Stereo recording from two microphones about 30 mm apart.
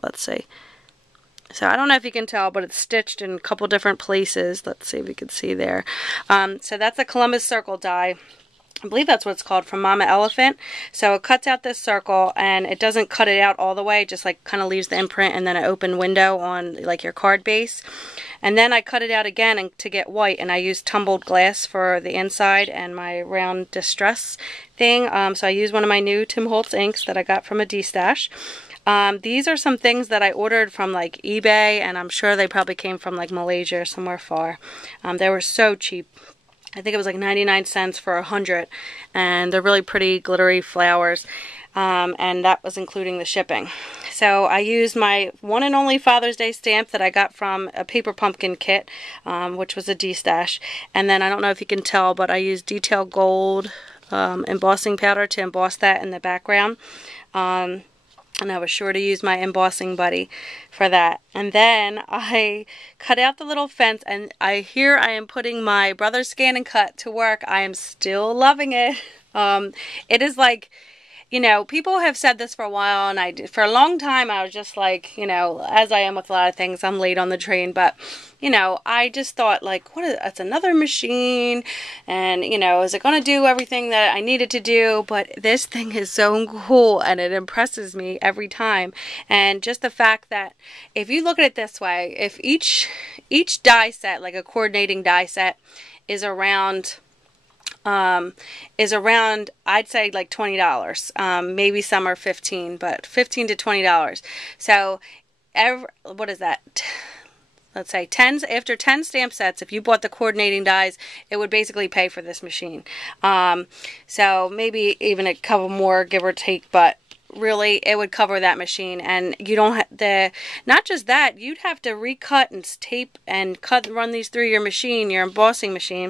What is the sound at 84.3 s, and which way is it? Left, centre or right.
Speech, centre.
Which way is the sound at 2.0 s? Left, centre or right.
Right.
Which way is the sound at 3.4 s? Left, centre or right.
Right.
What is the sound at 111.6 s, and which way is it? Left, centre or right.
Speech, centre.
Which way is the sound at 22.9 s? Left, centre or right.
Right.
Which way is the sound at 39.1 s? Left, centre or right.
Right.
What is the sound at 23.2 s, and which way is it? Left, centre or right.
Speech, right.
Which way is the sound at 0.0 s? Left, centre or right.
Centre.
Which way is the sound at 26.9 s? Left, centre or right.
Right.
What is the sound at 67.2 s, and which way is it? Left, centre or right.
Speech, centre.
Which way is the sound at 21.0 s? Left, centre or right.
Right.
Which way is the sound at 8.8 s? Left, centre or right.
Right.